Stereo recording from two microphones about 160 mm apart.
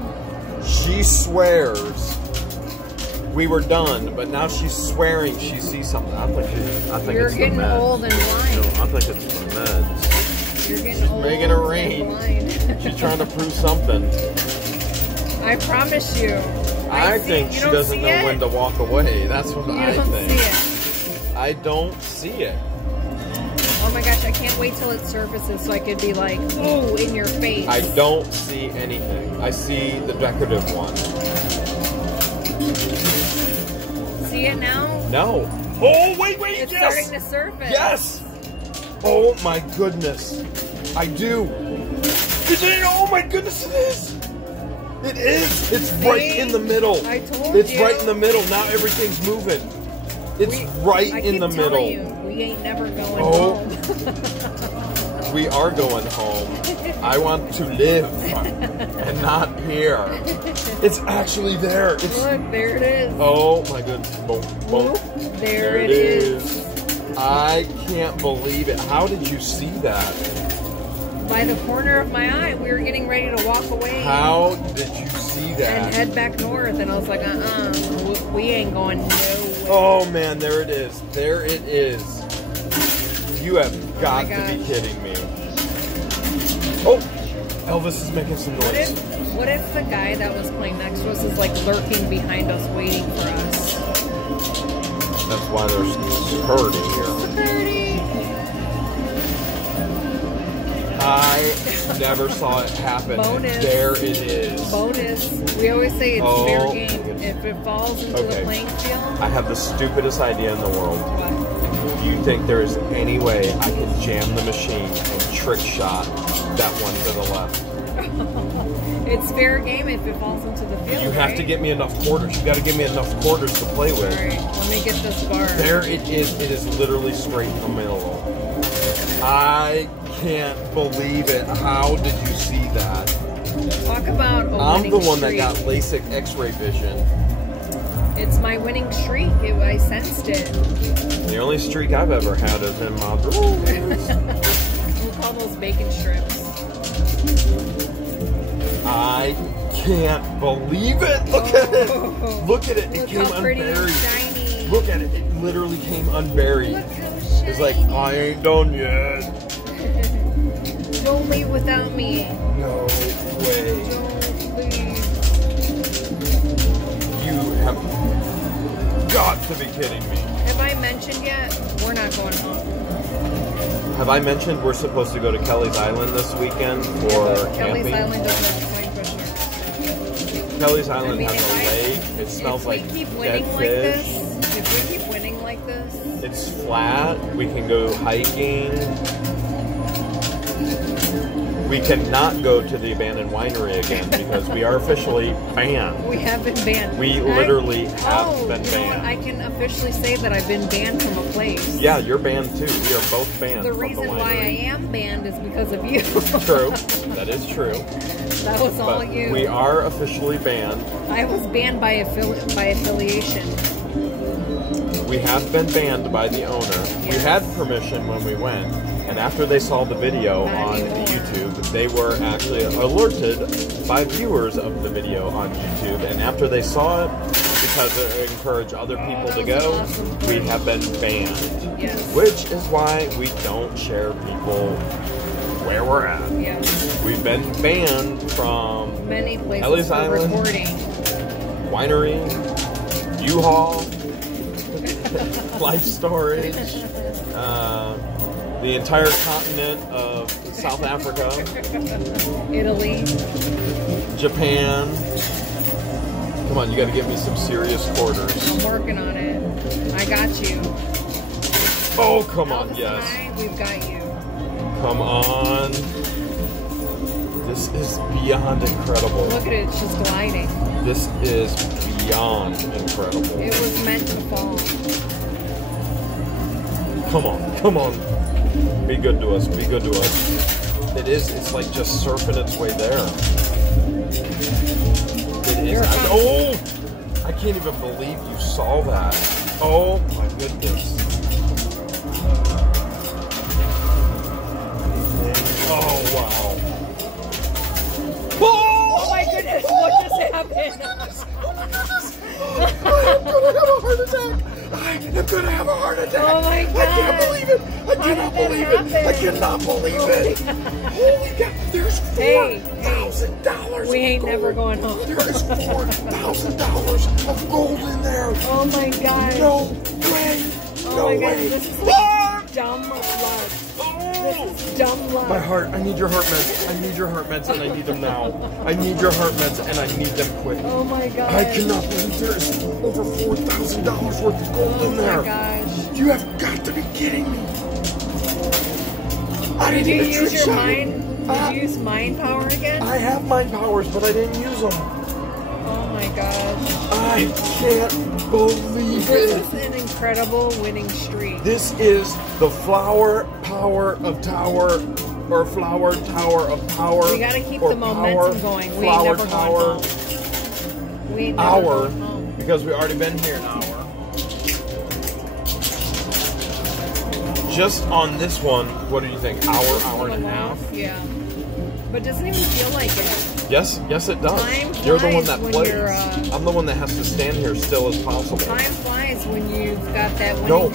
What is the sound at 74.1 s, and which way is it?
Music, 30° right (ahead or behind).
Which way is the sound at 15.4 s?
65° left (ahead or behind).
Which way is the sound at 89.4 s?
75° left (ahead or behind).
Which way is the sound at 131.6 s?
30° right (ahead or behind).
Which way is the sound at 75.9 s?
70° left (ahead or behind).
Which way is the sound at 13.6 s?
25° right (ahead or behind).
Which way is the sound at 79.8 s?
20° right (ahead or behind).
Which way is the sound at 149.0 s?
35° right (ahead or behind).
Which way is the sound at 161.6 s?
65° left (ahead or behind).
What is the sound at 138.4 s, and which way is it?
Speech, 70° left (ahead or behind).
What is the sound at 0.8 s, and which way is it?
Speech, 15° right (ahead or behind).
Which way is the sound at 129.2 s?
30° right (ahead or behind).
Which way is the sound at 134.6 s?
25° right (ahead or behind).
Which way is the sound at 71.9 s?
70° left (ahead or behind).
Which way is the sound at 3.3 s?
30° right (ahead or behind).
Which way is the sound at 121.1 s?
35° right (ahead or behind).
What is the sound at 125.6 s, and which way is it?
Speech, 25° right (ahead or behind).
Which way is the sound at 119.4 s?
70° left (ahead or behind).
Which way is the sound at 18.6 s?
25° right (ahead or behind).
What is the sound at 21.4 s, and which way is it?
Speech, 35° right (ahead or behind).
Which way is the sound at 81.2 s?
30° right (ahead or behind).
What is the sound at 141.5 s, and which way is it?
Speech, 30° right (ahead or behind).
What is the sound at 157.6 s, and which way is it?
Speech, 20° right (ahead or behind).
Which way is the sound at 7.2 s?
70° left (ahead or behind).